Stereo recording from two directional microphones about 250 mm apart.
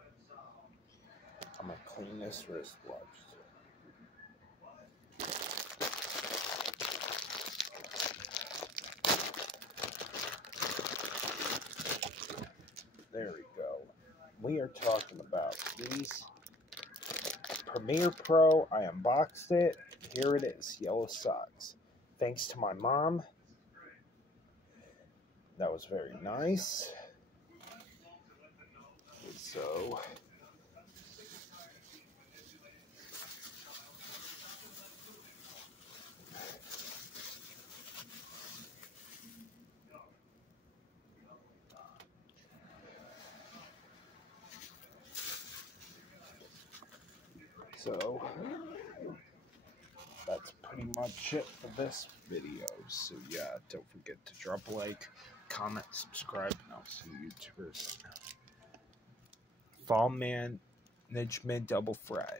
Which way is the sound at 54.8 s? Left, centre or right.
Centre.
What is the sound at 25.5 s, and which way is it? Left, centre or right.
Speech, centre.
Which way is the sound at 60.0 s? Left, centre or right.
Centre.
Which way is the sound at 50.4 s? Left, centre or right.
Centre.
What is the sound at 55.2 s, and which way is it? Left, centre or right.
Speech, centre.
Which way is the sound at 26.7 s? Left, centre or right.
Left.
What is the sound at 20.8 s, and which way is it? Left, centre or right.
Speech, left.